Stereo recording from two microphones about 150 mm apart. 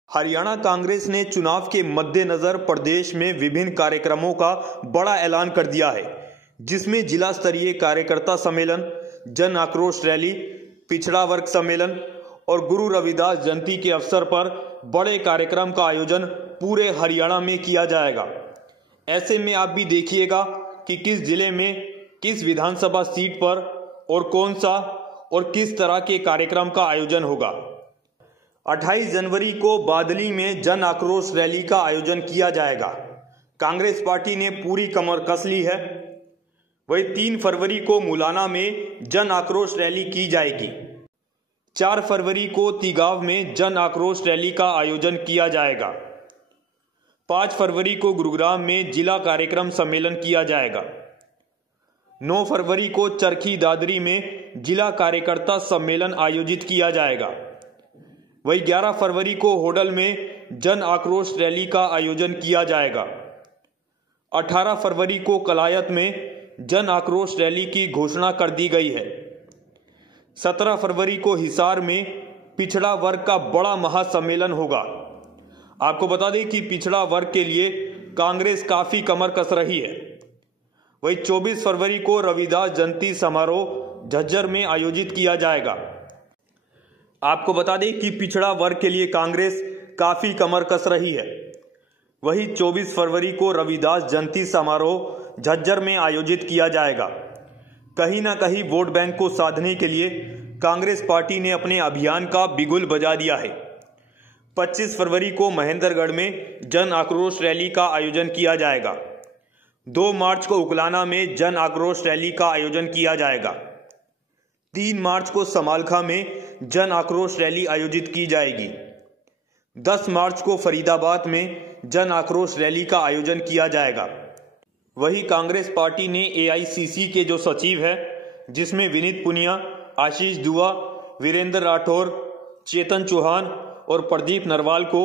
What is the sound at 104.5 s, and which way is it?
A man's voice, 15° right (ahead or behind).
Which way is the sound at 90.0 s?
15° right (ahead or behind).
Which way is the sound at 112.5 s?
15° right (ahead or behind).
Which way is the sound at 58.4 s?
30° right (ahead or behind).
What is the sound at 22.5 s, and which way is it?
A man's voice, 35° right (ahead or behind).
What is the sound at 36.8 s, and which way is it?
A man's voice, 15° right (ahead or behind).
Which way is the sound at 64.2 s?
30° right (ahead or behind).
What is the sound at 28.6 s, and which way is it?
A man's voice, 25° right (ahead or behind).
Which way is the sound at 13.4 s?
30° right (ahead or behind).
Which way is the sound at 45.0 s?
30° right (ahead or behind).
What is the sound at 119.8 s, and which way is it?
A man's voice, 20° right (ahead or behind).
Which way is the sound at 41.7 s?
30° right (ahead or behind).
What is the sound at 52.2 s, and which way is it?
A man's voice, 25° right (ahead or behind).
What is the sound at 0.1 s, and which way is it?
A man's voice, 25° right (ahead or behind).